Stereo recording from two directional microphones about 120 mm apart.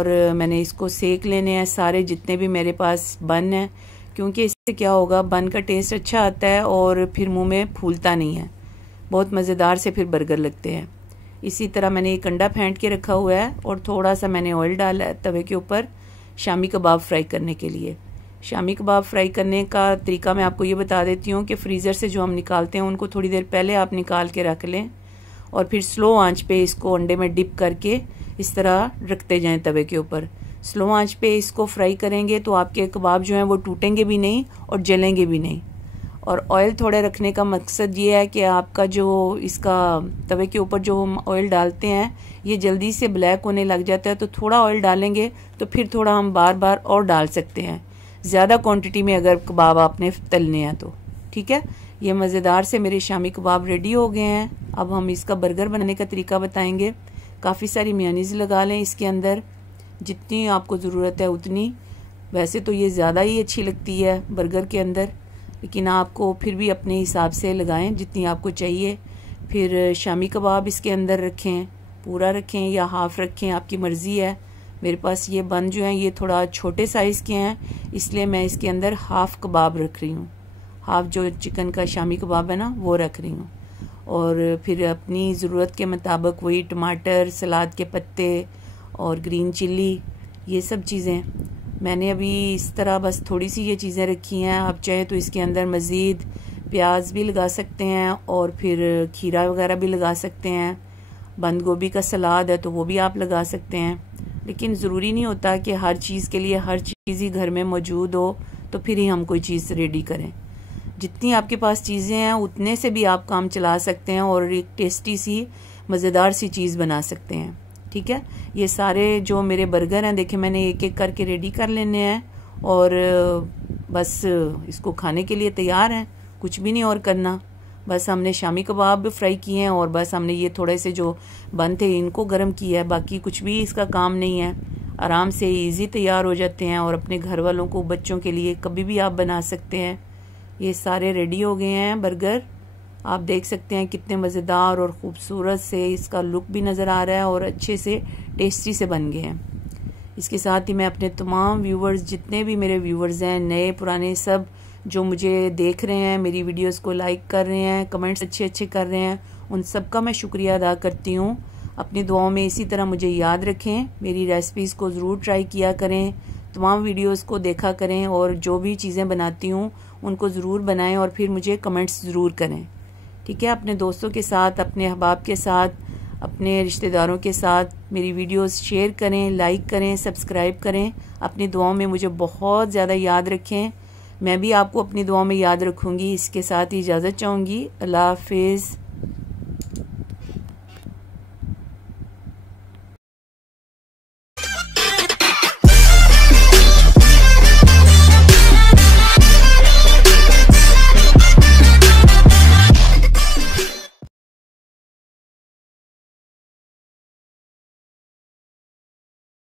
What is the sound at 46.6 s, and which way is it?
Speech, 20° left (ahead or behind).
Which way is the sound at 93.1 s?
25° left (ahead or behind).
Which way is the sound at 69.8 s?
20° left (ahead or behind).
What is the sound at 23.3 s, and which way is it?
Speech, 15° left (ahead or behind).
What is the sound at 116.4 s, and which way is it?
A woman's voice, 25° left (ahead or behind).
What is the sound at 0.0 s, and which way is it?
A woman's voice, 20° left (ahead or behind).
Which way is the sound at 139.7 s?
20° left (ahead or behind).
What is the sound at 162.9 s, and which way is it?
A woman's voice, 25° left (ahead or behind).